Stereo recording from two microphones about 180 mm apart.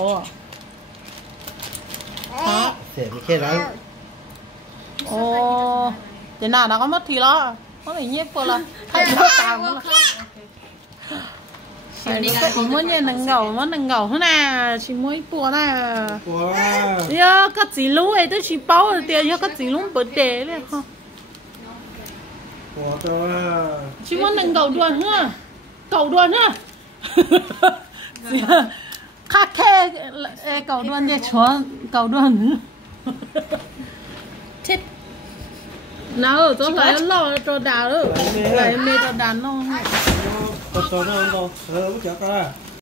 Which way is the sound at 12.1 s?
15° right (ahead or behind).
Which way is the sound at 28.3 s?
25° right (ahead or behind).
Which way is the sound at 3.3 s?
45° right (ahead or behind).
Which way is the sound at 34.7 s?
55° left (ahead or behind).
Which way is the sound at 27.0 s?
30° right (ahead or behind).